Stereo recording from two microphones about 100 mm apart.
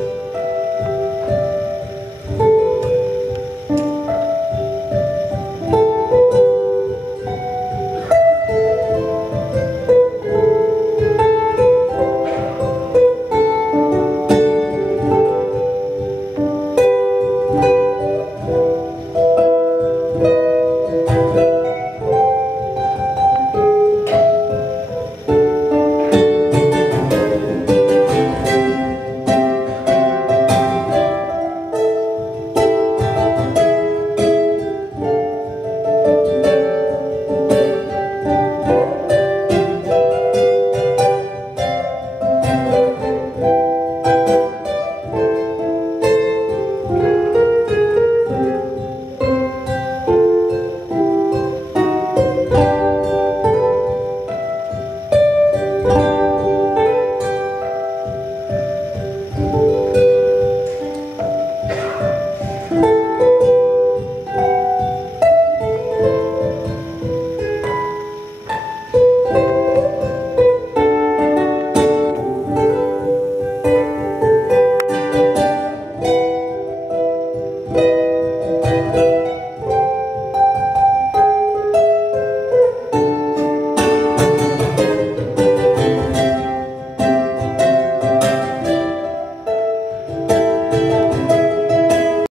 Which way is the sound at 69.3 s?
15° right (ahead or behind).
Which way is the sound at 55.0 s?
5° right (ahead or behind).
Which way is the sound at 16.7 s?
Centre (ahead or behind).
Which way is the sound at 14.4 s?
Centre (ahead or behind).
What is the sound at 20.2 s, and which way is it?
Music, 5° right (ahead or behind).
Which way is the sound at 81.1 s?
5° right (ahead or behind).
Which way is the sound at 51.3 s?
Centre (ahead or behind).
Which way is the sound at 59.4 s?
15° right (ahead or behind).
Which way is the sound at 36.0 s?
5° right (ahead or behind).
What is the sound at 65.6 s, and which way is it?
Music, 15° right (ahead or behind).